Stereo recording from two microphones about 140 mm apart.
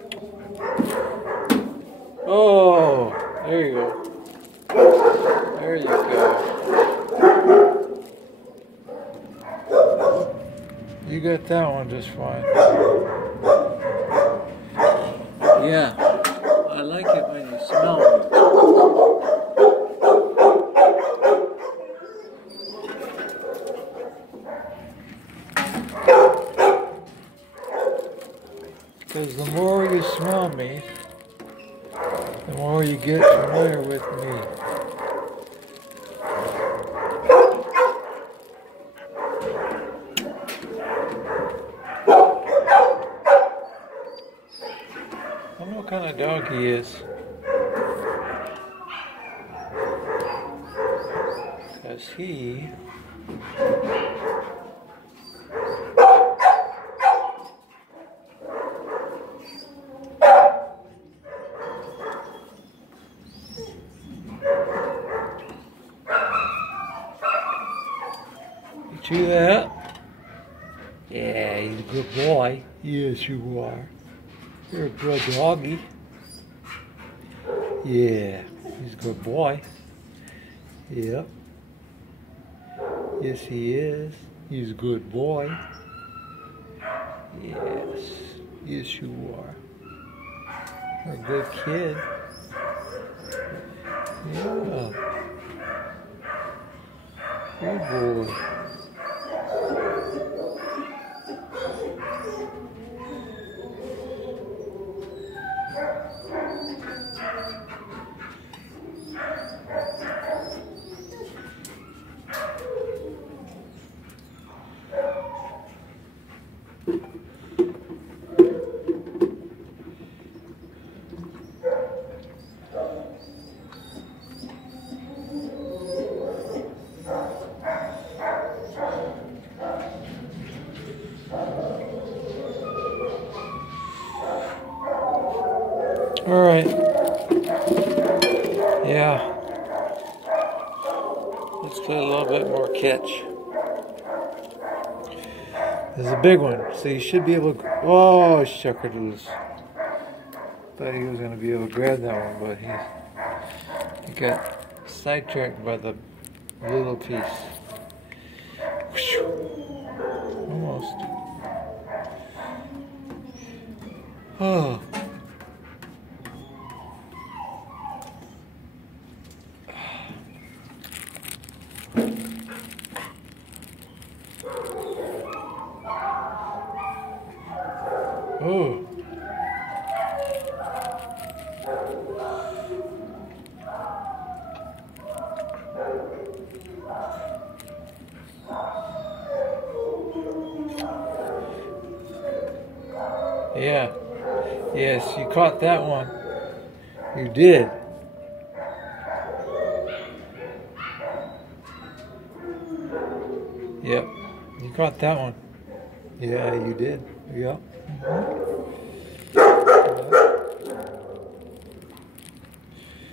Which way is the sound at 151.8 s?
30° right (ahead or behind).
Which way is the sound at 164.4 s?
45° right (ahead or behind).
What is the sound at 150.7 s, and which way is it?
Speech, 20° right (ahead or behind).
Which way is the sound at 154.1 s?
35° right (ahead or behind).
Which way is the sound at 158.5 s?
50° right (ahead or behind).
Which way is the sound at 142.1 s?
45° right (ahead or behind).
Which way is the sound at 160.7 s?
40° right (ahead or behind).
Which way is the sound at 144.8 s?
50° right (ahead or behind).